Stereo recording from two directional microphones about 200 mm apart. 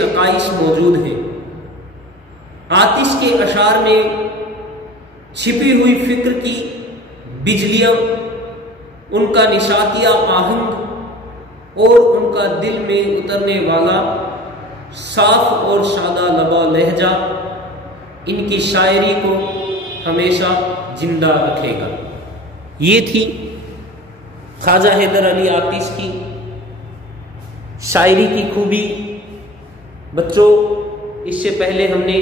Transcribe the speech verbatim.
नकाइस मौजूद हैं। आतिश के अशार में छिपी हुई फिक्र की बिजलियां, उनका निशातिया आहंग और उनका दिल में उतरने वाला साफ और सादा लबा लहजा इनकी शायरी को हमेशा जिंदा रखेगा। ये थी ख्वाजा हैदर अली आतिश की शायरी की खूबी। बच्चों, इससे पहले हमने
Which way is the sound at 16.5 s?
60° right (ahead or behind).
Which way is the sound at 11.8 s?
60° right (ahead or behind).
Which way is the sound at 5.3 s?
60° right (ahead or behind).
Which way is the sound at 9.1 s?
60° right (ahead or behind).